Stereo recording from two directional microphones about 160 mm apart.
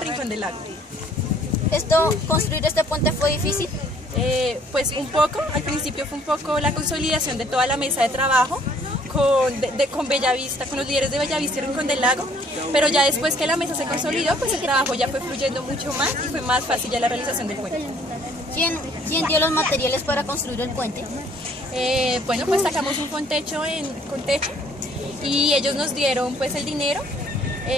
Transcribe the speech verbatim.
Rincón del Lago. ¿Esto, construir este puente fue difícil? Eh, pues un poco, al principio fue un poco la consolidación de toda la mesa de trabajo con, de, de, con Bellavista, con los líderes de Bellavista y Rincón del Lago, pero ya después que la mesa se consolidó, pues el trabajo ya fue fluyendo mucho más y fue más fácil ya la realización del puente. ¿Quién, quién dio los materiales para construir el puente? Eh, bueno, pues sacamos un fontecho en, con techo y ellos nos dieron pues el dinero.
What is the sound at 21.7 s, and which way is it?
Speech, 5° right (ahead or behind).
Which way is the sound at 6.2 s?
5° right (ahead or behind).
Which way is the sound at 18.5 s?
10° left (ahead or behind).